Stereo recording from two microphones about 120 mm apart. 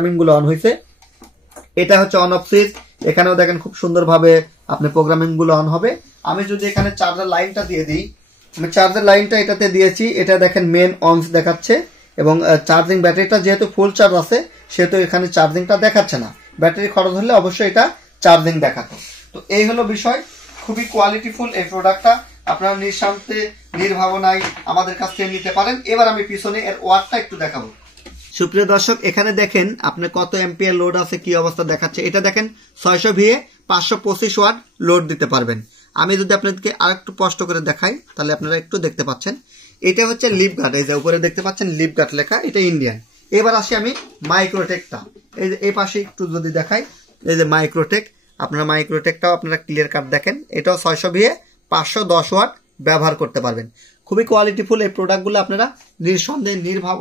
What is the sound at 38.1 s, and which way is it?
Speech, 45° right (ahead or behind).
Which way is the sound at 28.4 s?
55° right (ahead or behind).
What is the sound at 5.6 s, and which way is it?
Speech, 25° right (ahead or behind).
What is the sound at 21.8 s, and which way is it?
Speech, 45° left (ahead or behind).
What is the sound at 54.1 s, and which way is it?
Speech, 55° right (ahead or behind).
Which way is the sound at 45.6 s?
45° right (ahead or behind).